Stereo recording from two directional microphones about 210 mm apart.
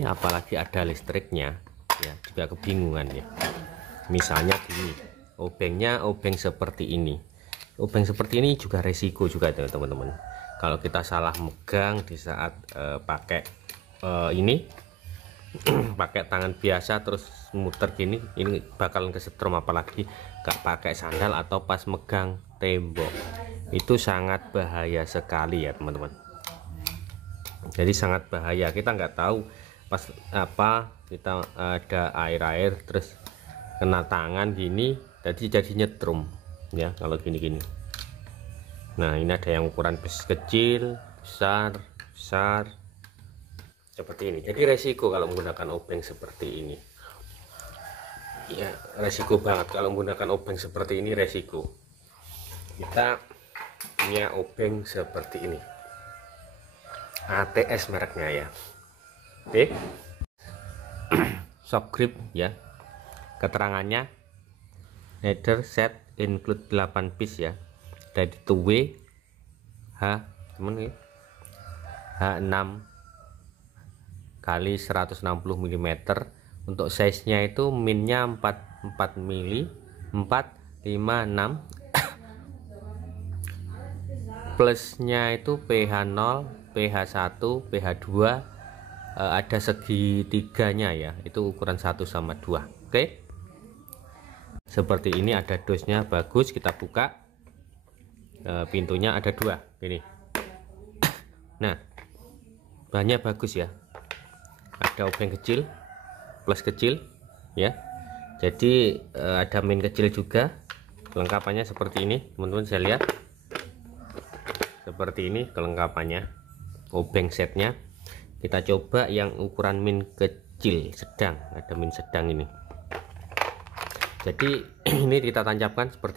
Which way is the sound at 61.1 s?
10° right (ahead or behind).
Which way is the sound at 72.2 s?
15° right (ahead or behind).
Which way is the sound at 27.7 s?
30° right (ahead or behind).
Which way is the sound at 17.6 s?
30° right (ahead or behind).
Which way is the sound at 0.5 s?
30° right (ahead or behind).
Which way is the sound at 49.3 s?
30° right (ahead or behind).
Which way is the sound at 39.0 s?
30° right (ahead or behind).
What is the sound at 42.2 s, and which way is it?
Speech, 30° right (ahead or behind).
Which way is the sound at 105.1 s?
35° right (ahead or behind).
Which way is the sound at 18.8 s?
20° right (ahead or behind).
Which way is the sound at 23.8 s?
35° right (ahead or behind).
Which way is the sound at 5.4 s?
15° right (ahead or behind).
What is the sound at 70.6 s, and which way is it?
Speech, 15° right (ahead or behind).